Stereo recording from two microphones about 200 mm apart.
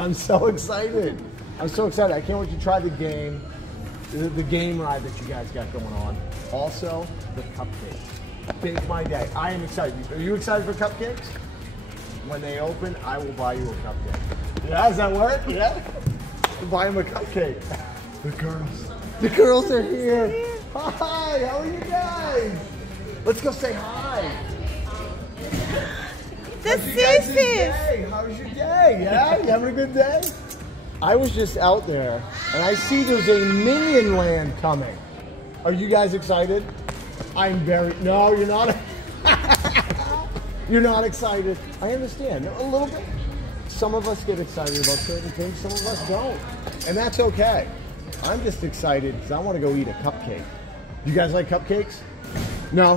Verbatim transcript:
I'm so excited. I'm so excited. I can't wait to try the game, the, the game ride that you guys got going on. Also, the cupcakes. Make my day. I am excited. Are you excited for cupcakes? When they open, I will buy you a cupcake. Yeah, does that work? Yeah. Buy him a cupcake. The girls. The girls are here. Hi, how are you guys? Let's go say hi. The sisters. How was your day? Yeah, you having a good day? I was just out there, and I see there's a Minion Land coming. Are you guys excited? I'm very. No, you're not. You're not excited. I understand a little bit. Some of us get excited about certain things. Some of us don't, and that's okay. I'm just excited because I want to go eat a cupcake. You guys like cupcakes? No.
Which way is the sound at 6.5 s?
10° left (ahead or behind).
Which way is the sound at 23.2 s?
Centre (ahead or behind).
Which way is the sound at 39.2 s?
60° left (ahead or behind).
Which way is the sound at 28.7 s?
55° left (ahead or behind).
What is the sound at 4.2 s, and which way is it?
A man's voice, 20° left (ahead or behind).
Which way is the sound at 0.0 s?
25° left (ahead or behind).